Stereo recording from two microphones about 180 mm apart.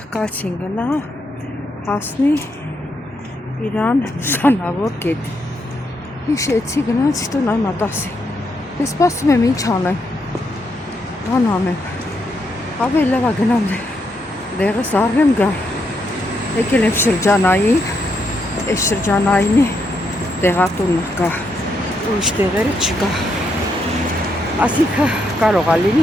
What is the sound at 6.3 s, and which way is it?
Speech, 15° left (ahead or behind).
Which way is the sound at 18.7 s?
10° left (ahead or behind).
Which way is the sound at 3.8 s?
10° left (ahead or behind).